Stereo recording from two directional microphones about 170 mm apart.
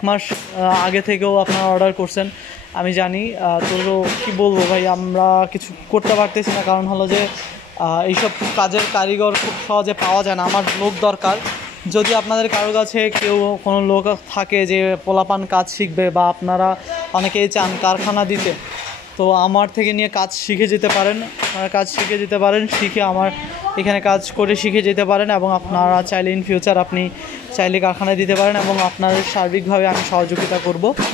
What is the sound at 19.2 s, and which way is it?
Speech, 30° left (ahead or behind).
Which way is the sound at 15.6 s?
15° right (ahead or behind).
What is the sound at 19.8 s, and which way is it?
A man's voice, 20° left (ahead or behind).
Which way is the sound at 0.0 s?
10° left (ahead or behind).